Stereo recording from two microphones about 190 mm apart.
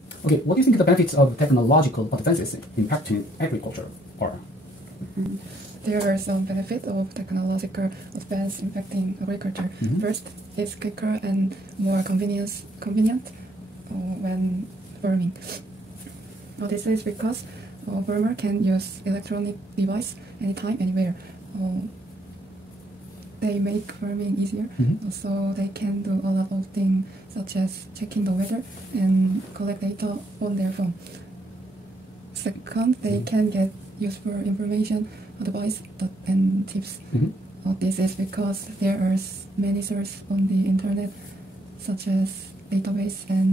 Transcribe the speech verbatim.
Okay, what do you think the benefits of technological advances impacting agriculture are? Mm-hmm. There are some benefits of technological advance impacting agriculture. Mm-hmm. First, it's quicker and more convenience, convenient uh, when farming. Uh, this is because a farmer can use electronic device anytime, anywhere. Uh, they make farming easier, mm-hmm. so they can do a lot of things such as checking the weather and collect data on their phone. Second, they mm-hmm. can get useful information, advice, and tips. Mm-hmm. uh, this is because there are many sources on the internet, such as database and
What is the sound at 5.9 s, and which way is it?
Speech, 55° right (ahead or behind).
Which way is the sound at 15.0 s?
55° right (ahead or behind).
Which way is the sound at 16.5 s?
60° right (ahead or behind).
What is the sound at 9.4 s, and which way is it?
A woman's voice, 55° right (ahead or behind).